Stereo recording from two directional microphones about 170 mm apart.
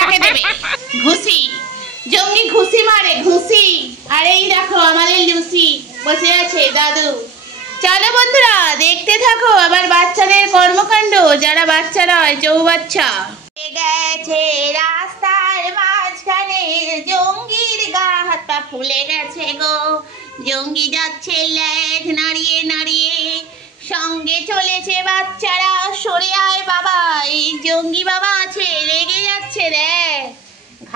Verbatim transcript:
দেবে ঘুষি জঙ্গি ঘুষি মারে ঘুষি। আর এই দেখো আমাদের লুসি বসে আছে দাদু। চলো বন্ধুরা দেখতে থাকো আবার বাচ্চাদের কর্মকাণ্ড, যারা বাচ্চা নয় চৌবাচ্চা। গেছে রাস্তার মাঝখানে জঙ্গির গা হাত পা ফুলে গেছে গো, জঙ্গি যাচ্ছে লেজ নাড়িয়ে নাড়িয়ে, সঙ্গে চলেছে বাচ্চারা। সরে আয় বাবা, এই জঙ্গি বাবা আছে রেগে যাচ্ছে রে।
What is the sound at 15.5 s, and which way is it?
Child singing, 20° right (ahead or behind).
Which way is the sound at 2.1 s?
Centre (ahead or behind).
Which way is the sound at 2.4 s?
20° right (ahead or behind).